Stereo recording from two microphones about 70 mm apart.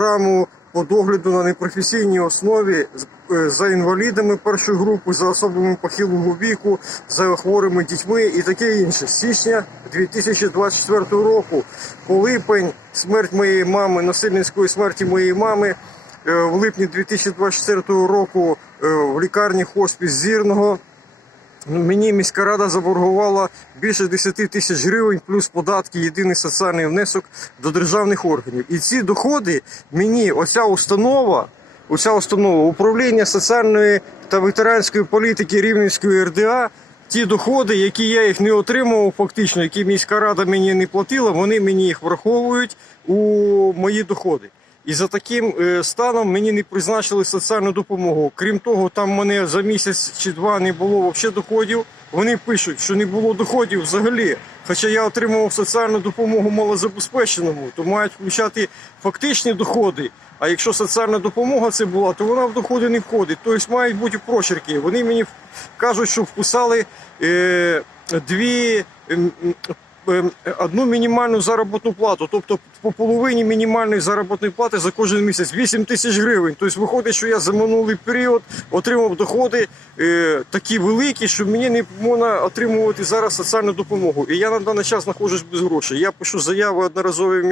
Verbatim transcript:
Програму по догляду на непрофесійній основі за інвалідами першої групи, за особами похилого віку, за хворими дітьми і таке інше. З січня дві тисячі двадцять четвертого року, по липень, смерть моєї мами, насильницької смерті моєї мами, в липні дві тисячі двадцять четвертого року в лікарні хоспіс Зірного мені міська рада заборгувала більше десяти тисяч гривень, плюс податки, єдиний соціальний внесок до державних органів. І ці доходи мені оця установа, оця установа управління соціальної та ветеранської політики Рівненської РДА, ті доходи, які я їх не отримував фактично, які міська рада мені не платила, вони мені їх враховують у мої доходи. І за таким станом мені не призначили соціальну допомогу. Крім того, там в мене за місяць чи два не було взагалі доходів. Вони пишуть, що не було доходів взагалі. Хоча я отримував соціальну допомогу малозабезпеченому, то мають включати фактичні доходи. А якщо соціальна допомога це була, то вона в доходи не входить. Тобто мають бути прочерки. Вони мені кажуть, що вписали е, дві... Е, одну мінімальну заробітну плату, тобто по половині мінімальної заробітної плати за кожен місяць вісім тисяч гривень. Тобто виходить, що я за минулий період отримав доходи е, такі великі, що мені не можна отримувати зараз соціальну допомогу. І я на даний час знаходжусь без грошей. Я пишу заяви одноразові.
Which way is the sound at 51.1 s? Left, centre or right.
Centre.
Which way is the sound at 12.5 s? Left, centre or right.
Left.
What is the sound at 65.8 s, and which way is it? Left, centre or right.
Speech, centre.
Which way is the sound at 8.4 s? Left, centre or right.
Left.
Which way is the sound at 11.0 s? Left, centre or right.
Left.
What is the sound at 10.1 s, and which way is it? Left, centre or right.
Speech, left.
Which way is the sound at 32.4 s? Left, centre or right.
Left.